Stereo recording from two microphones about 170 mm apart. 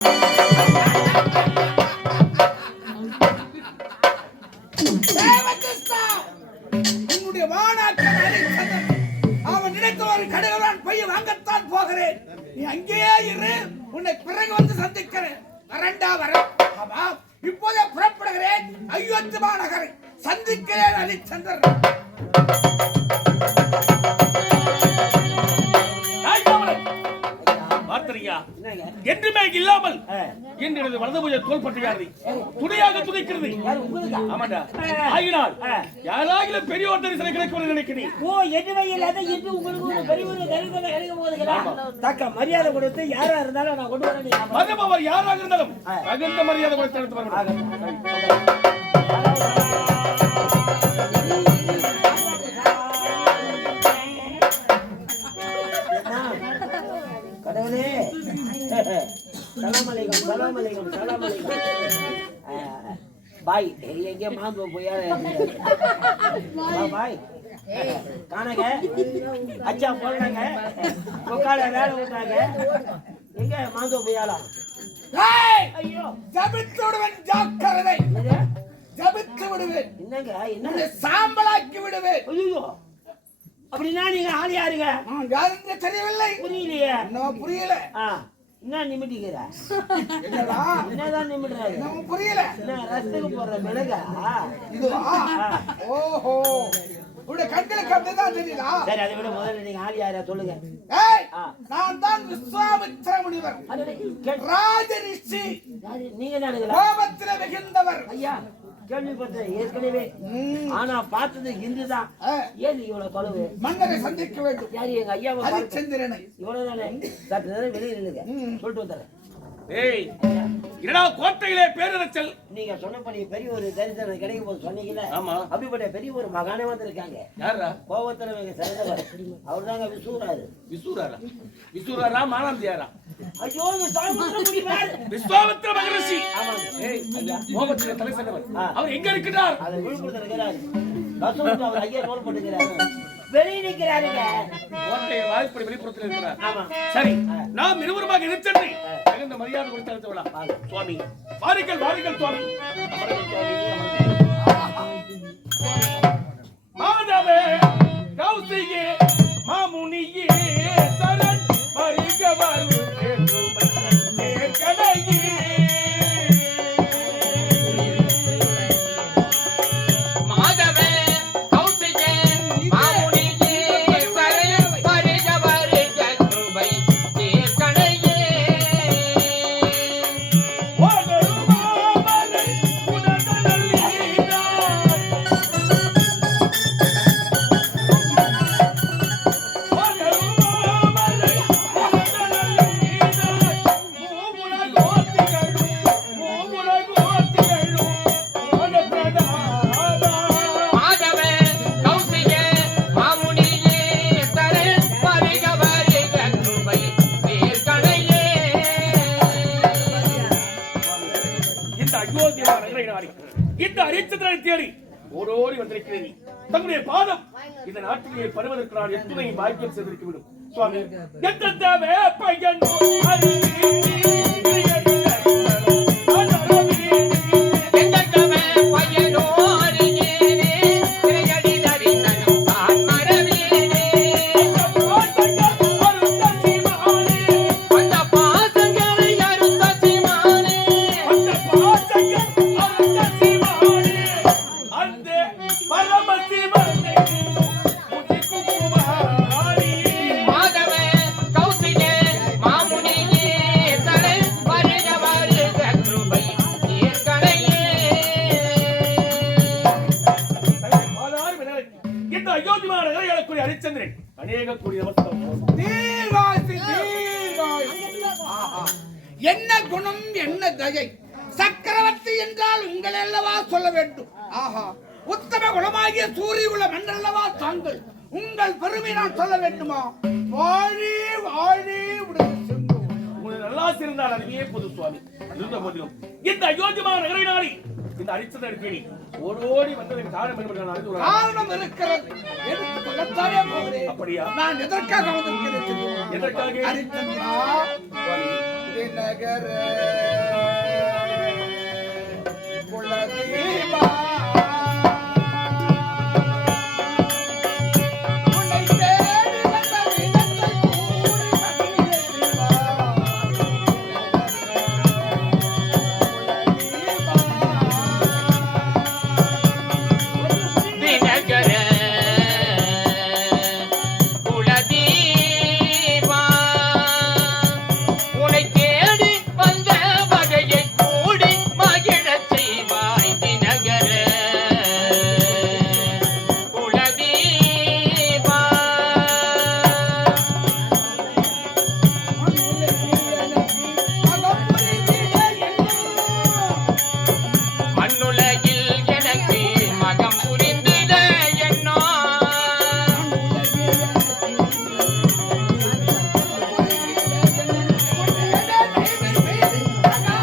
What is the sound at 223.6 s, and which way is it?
Music, 5° right (ahead or behind).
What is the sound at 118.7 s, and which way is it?
A man's voice, 10° left (ahead or behind).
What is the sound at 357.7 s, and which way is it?
Music, centre (ahead or behind).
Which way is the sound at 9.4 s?
15° left (ahead or behind).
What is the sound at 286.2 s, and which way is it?
A man's voice, 10° left (ahead or behind).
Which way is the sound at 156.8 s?
5° right (ahead or behind).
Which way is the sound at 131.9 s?
Centre (ahead or behind).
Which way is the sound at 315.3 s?
Centre (ahead or behind).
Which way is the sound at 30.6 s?
Centre (ahead or behind).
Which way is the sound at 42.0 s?
10° left (ahead or behind).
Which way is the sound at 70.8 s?
30° left (ahead or behind).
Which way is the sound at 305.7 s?
Centre (ahead or behind).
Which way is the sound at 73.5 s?
15° left (ahead or behind).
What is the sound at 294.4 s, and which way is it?
Speech, 5° right (ahead or behind).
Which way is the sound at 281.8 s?
5° right (ahead or behind).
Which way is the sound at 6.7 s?
5° left (ahead or behind).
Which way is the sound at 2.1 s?
20° left (ahead or behind).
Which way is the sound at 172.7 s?
Centre (ahead or behind).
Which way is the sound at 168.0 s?
15° left (ahead or behind).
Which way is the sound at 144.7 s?
5° right (ahead or behind).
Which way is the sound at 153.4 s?
5° right (ahead or behind).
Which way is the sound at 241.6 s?
15° left (ahead or behind).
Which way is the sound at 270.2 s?
Centre (ahead or behind).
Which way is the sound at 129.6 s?
10° left (ahead or behind).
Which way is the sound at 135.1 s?
Centre (ahead or behind).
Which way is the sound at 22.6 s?
Centre (ahead or behind).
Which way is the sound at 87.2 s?
15° left (ahead or behind).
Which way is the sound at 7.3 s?
15° left (ahead or behind).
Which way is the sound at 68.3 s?
Centre (ahead or behind).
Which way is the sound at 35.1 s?
Centre (ahead or behind).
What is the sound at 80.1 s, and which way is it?
A woman's voice, centre (ahead or behind).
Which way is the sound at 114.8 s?
10° left (ahead or behind).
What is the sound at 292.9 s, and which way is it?
Music, 5° right (ahead or behind).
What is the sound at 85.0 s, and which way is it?
Speech, 15° left (ahead or behind).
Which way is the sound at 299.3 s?
10° right (ahead or behind).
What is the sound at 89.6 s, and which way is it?
A woman's voice, 25° left (ahead or behind).